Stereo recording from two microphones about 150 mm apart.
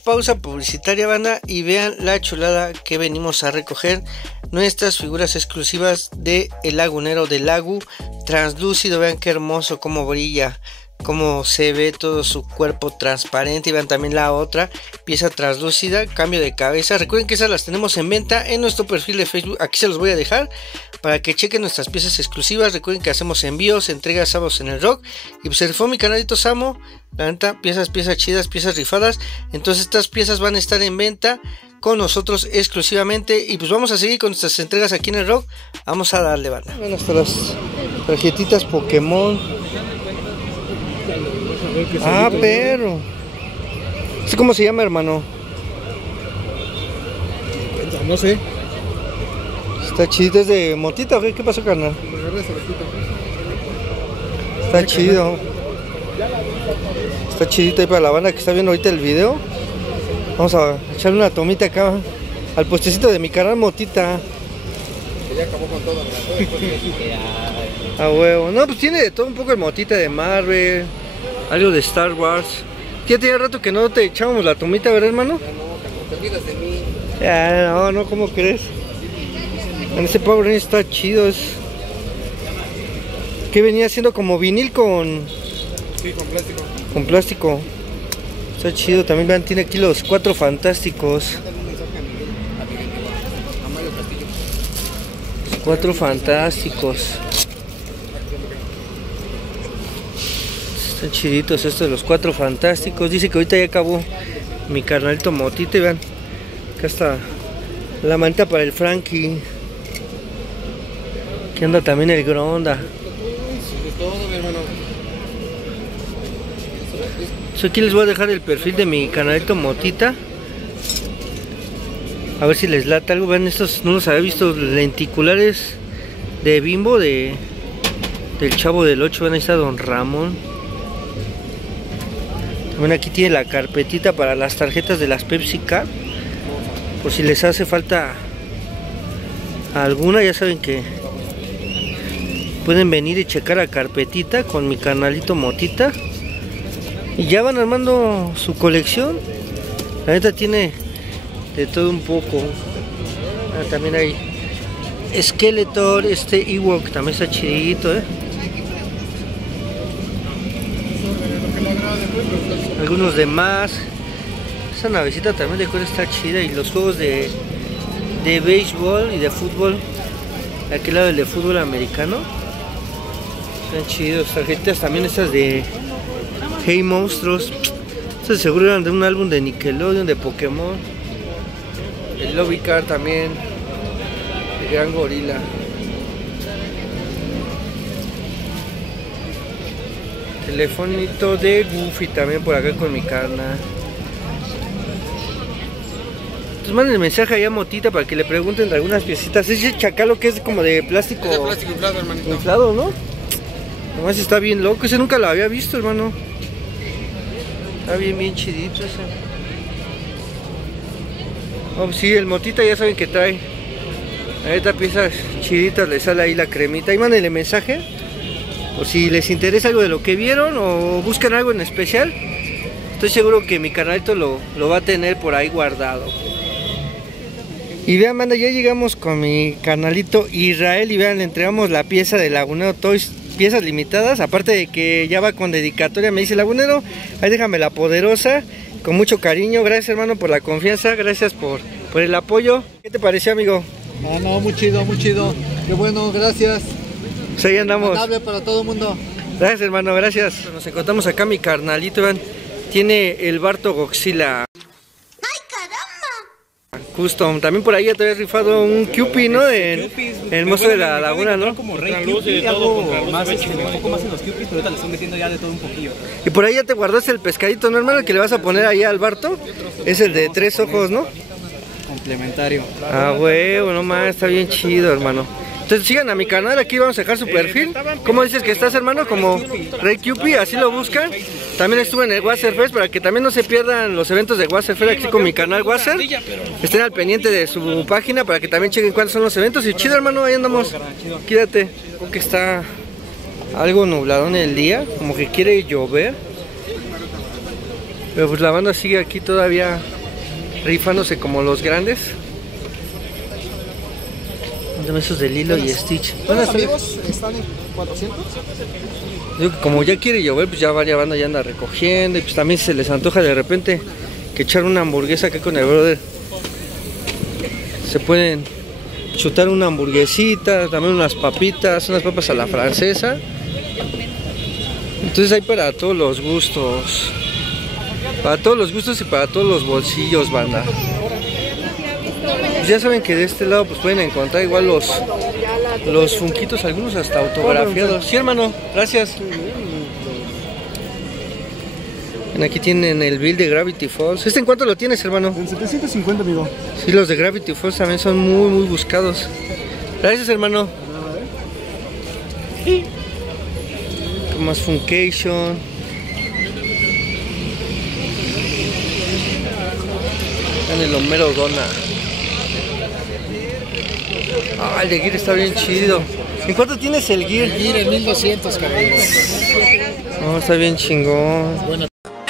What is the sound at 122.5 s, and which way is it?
Speech, 10° left (ahead or behind).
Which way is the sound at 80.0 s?
10° left (ahead or behind).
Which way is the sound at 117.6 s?
5° left (ahead or behind).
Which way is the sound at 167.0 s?
5° right (ahead or behind).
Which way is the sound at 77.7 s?
10° right (ahead or behind).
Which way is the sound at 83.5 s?
15° left (ahead or behind).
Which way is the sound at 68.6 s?
20° left (ahead or behind).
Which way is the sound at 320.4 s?
30° left (ahead or behind).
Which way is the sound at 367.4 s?
90° left.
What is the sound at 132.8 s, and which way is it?
Speech, centre (ahead or behind).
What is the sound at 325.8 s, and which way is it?
Speech, 30° left (ahead or behind).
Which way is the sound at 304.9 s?
15° left (ahead or behind).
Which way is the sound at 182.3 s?
10° right (ahead or behind).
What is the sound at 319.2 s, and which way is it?
Speech, 45° left (ahead or behind).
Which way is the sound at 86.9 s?
15° left (ahead or behind).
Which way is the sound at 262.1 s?
20° right (ahead or behind).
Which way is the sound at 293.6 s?
5° left (ahead or behind).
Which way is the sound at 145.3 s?
Centre (ahead or behind).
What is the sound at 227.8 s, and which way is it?
Speech, 10° left (ahead or behind).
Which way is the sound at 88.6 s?
20° left (ahead or behind).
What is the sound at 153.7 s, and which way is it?
Speech, 15° left (ahead or behind).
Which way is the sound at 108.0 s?
15° left (ahead or behind).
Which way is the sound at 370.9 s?
20° left (ahead or behind).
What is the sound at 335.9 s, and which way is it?
A man's voice, 40° left (ahead or behind).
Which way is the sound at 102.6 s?
15° left (ahead or behind).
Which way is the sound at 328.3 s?
25° left (ahead or behind).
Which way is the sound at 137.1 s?
15° left (ahead or behind).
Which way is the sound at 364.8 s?
25° left (ahead or behind).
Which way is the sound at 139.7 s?
10° left (ahead or behind).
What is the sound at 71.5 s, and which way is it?
Speech, 35° left (ahead or behind).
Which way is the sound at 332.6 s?
20° left (ahead or behind).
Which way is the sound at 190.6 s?
5° left (ahead or behind).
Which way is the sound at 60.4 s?
15° left (ahead or behind).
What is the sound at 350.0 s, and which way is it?
A man's voice, 35° left (ahead or behind).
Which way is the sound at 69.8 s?
30° left (ahead or behind).